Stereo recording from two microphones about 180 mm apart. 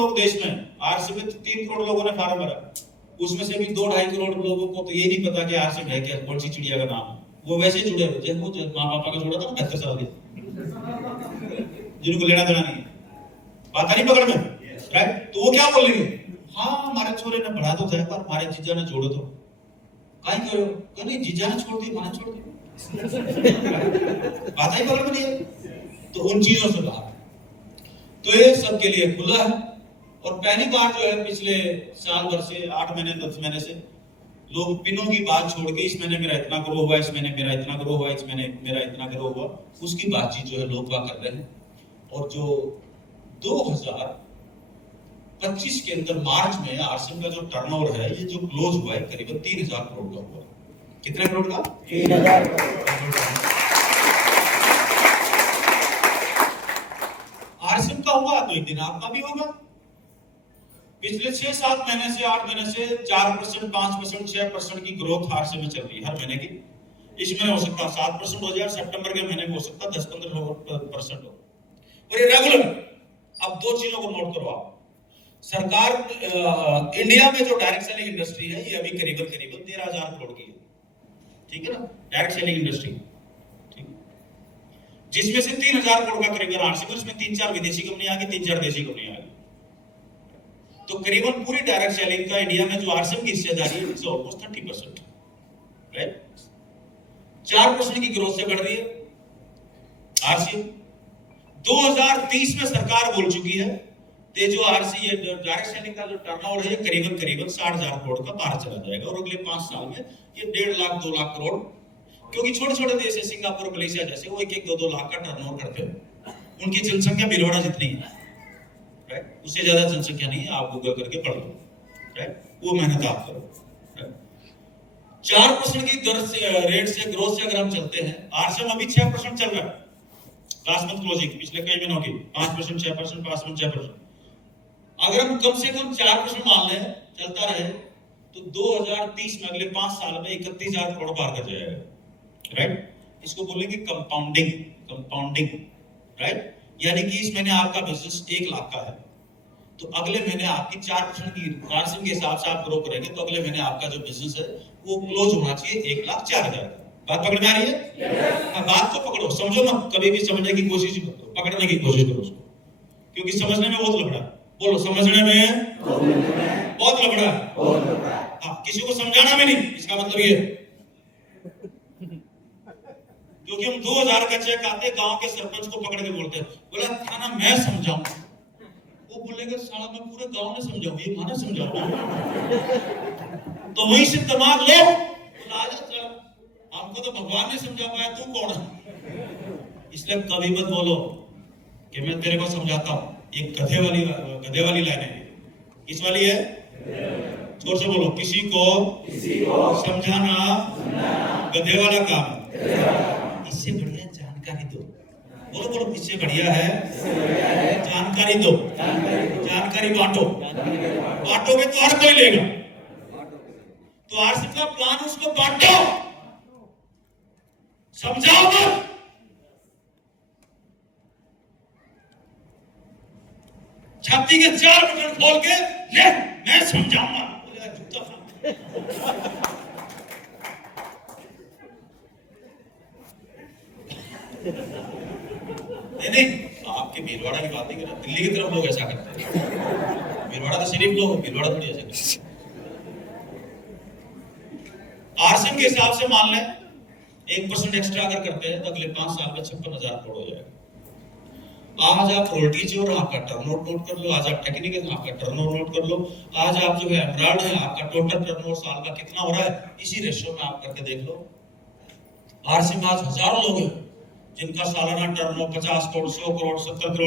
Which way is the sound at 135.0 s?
40° right (ahead or behind).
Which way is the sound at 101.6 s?
45° right (ahead or behind).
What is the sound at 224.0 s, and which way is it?
A man's voice, 50° right (ahead or behind).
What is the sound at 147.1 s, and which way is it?
A man's voice, 40° right (ahead or behind).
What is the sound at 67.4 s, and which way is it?
A man's voice, 40° right (ahead or behind).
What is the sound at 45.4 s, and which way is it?
A man's voice, 35° right (ahead or behind).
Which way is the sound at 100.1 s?
50° right (ahead or behind).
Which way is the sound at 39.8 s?
35° right (ahead or behind).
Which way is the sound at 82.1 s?
45° right (ahead or behind).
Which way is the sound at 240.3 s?
45° right (ahead or behind).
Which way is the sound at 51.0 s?
35° right (ahead or behind).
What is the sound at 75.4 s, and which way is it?
A man's voice, 55° right (ahead or behind).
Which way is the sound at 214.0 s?
45° right (ahead or behind).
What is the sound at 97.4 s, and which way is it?
A man's voice, 45° right (ahead or behind).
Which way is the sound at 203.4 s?
40° right (ahead or behind).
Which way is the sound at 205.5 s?
50° right (ahead or behind).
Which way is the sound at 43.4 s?
35° right (ahead or behind).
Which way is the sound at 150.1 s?
35° right (ahead or behind).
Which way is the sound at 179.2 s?
45° right (ahead or behind).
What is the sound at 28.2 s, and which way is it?
A man's voice, 35° right (ahead or behind).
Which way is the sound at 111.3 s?
45° right (ahead or behind).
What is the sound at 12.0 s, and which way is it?
A man's voice, 35° right (ahead or behind).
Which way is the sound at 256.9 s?
40° right (ahead or behind).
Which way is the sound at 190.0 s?
40° right (ahead or behind).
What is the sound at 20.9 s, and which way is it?
A man's voice, 35° right (ahead or behind).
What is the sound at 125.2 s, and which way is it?
A man's voice, 45° right (ahead or behind).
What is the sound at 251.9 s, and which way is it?
A man's voice, 40° right (ahead or behind).